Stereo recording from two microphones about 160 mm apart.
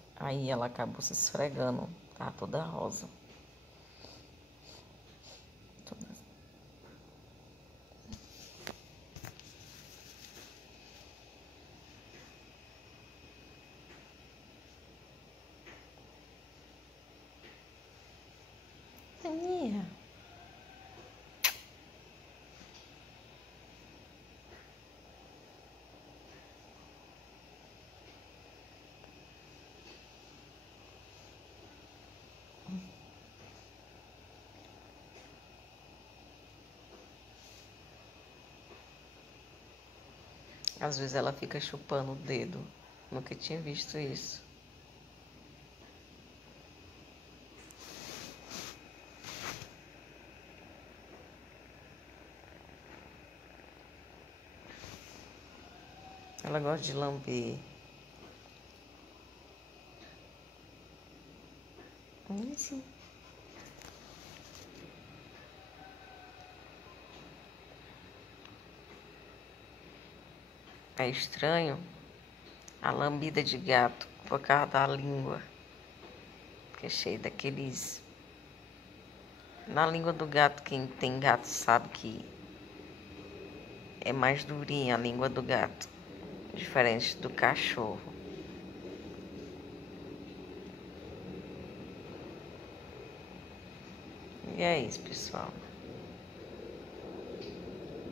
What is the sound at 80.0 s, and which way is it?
Speech, 20° left (ahead or behind).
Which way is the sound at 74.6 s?
15° left (ahead or behind).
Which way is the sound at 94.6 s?
15° right (ahead or behind).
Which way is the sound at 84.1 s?
20° left (ahead or behind).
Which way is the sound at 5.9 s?
10° right (ahead or behind).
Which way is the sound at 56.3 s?
15° right (ahead or behind).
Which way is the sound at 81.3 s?
20° left (ahead or behind).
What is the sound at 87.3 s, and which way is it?
Speech, 5° right (ahead or behind).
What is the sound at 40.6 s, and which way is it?
Speech, 15° right (ahead or behind).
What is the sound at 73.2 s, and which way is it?
A woman's voice, 5° right (ahead or behind).